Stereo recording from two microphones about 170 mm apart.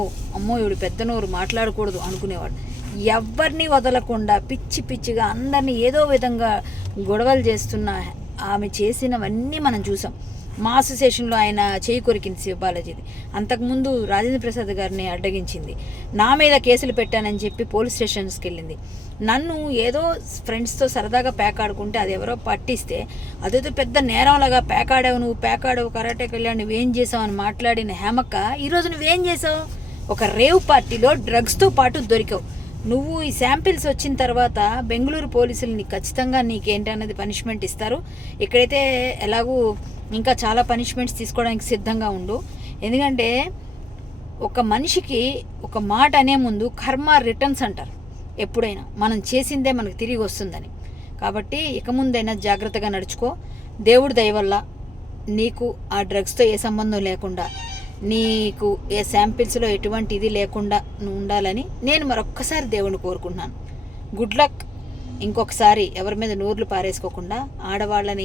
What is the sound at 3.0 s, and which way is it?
Speech, 15° right (ahead or behind).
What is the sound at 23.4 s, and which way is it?
Speech, 15° right (ahead or behind).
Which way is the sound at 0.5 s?
15° right (ahead or behind).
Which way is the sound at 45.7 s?
15° right (ahead or behind).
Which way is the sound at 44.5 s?
15° right (ahead or behind).